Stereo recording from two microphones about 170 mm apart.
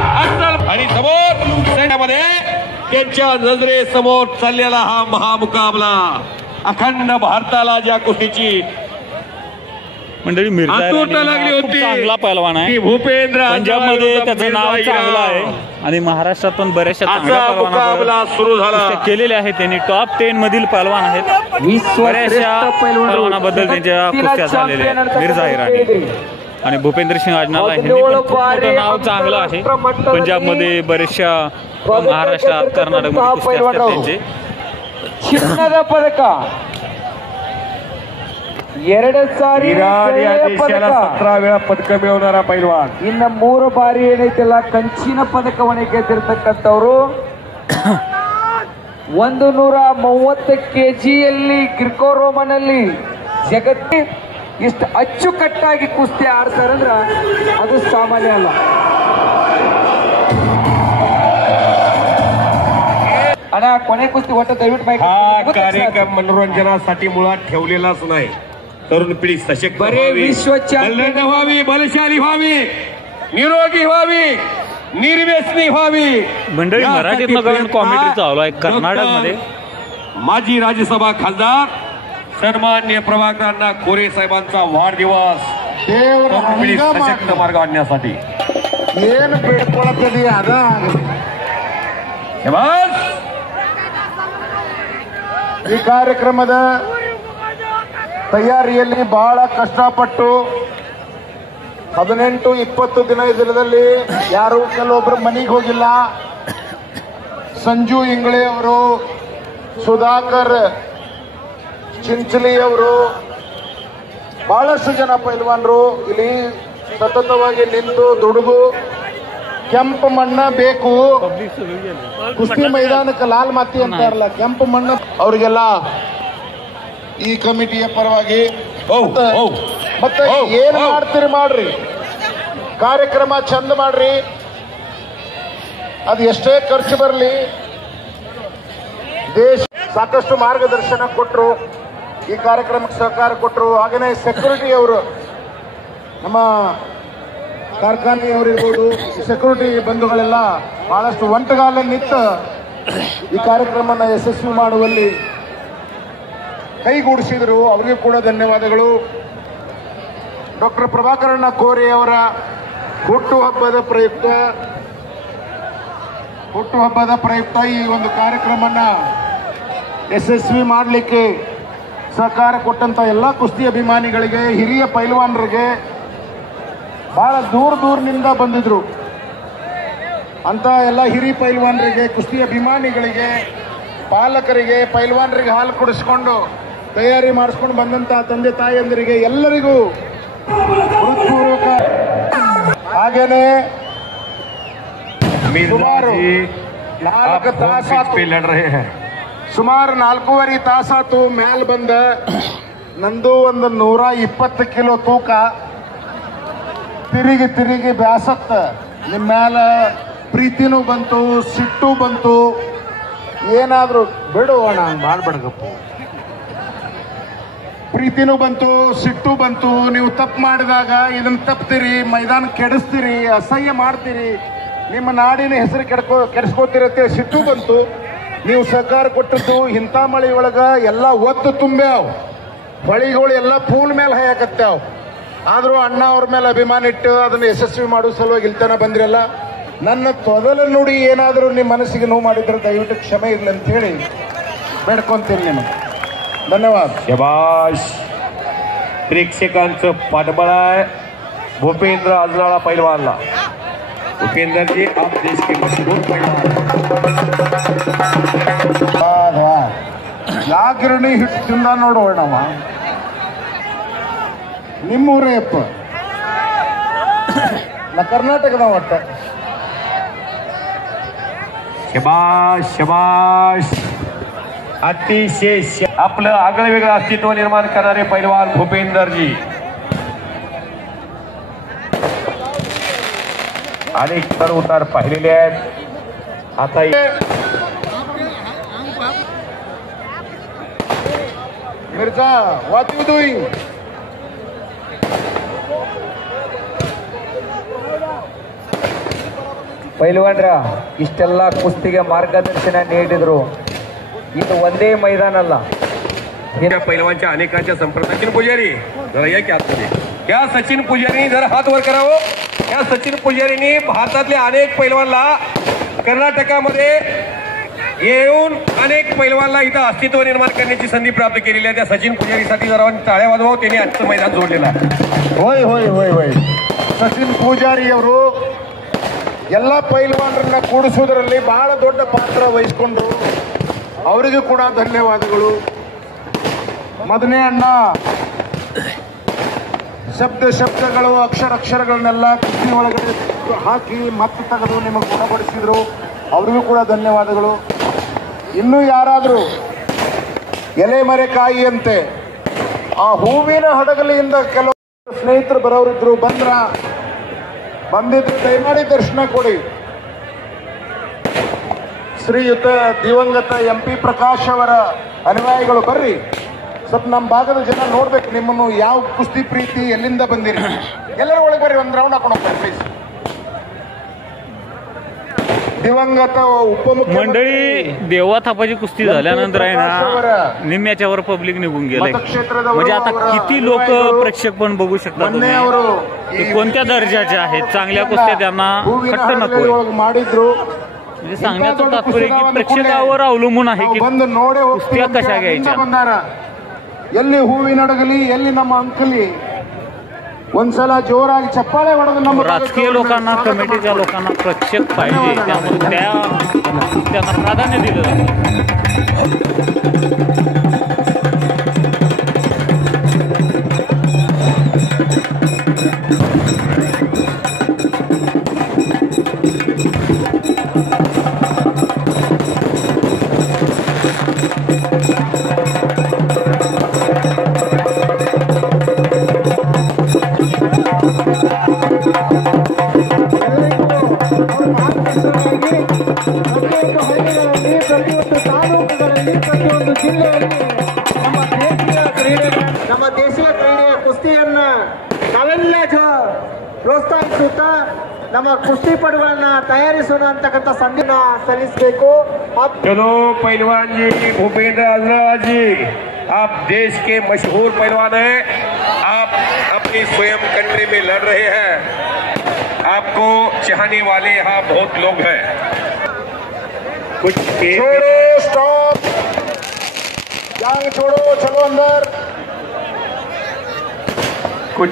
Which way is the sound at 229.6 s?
90° left.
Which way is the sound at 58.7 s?
90° left.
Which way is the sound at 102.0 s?
15° right (ahead or behind).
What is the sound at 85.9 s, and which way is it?
A man's voice, 55° left (ahead or behind).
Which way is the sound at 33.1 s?
15° right (ahead or behind).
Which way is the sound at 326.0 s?
45° left (ahead or behind).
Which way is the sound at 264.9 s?
45° left (ahead or behind).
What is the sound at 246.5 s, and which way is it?
A man's voice, 50° left (ahead or behind).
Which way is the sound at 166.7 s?
75° left (ahead or behind).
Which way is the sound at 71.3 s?
35° left (ahead or behind).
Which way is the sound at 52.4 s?
60° left (ahead or behind).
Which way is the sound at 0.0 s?
Centre (ahead or behind).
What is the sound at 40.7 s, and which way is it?
A man's voice, 45° left (ahead or behind).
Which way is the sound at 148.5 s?
10° left (ahead or behind).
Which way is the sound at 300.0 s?
85° left.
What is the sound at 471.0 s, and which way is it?
A man's voice, 40° left (ahead or behind).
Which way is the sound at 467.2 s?
55° left (ahead or behind).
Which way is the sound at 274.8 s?
45° left (ahead or behind).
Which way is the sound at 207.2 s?
40° left (ahead or behind).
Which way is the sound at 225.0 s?
65° left (ahead or behind).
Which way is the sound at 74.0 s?
90° left.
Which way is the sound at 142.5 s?
10° left (ahead or behind).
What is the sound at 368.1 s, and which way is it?
A man's voice, 30° left (ahead or behind).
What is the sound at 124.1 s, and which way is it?
Speech, 35° left (ahead or behind).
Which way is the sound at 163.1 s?
80° left.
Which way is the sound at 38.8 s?
10° left (ahead or behind).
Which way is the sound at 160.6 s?
90° left.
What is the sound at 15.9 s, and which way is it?
A man's voice, 20° right (ahead or behind).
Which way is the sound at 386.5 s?
35° left (ahead or behind).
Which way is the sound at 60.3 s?
45° left (ahead or behind).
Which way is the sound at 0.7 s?
50° left (ahead or behind).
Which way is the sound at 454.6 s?
55° left (ahead or behind).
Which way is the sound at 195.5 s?
60° left (ahead or behind).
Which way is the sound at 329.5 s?
90° left.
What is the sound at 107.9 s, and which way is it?
A man's voice, centre (ahead or behind).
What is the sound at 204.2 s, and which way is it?
A man's voice, 55° left (ahead or behind).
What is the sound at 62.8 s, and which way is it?
Music, 70° left (ahead or behind).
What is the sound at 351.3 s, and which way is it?
A man's voice, 40° left (ahead or behind).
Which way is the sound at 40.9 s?
30° left (ahead or behind).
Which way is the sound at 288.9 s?
75° left (ahead or behind).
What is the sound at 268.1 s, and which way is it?
Speech, 40° left (ahead or behind).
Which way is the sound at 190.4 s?
50° left (ahead or behind).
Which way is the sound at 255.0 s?
45° left (ahead or behind).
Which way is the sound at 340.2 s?
90° left.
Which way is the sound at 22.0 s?
5° left (ahead or behind).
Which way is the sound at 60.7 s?
65° left (ahead or behind).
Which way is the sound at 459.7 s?
90° left.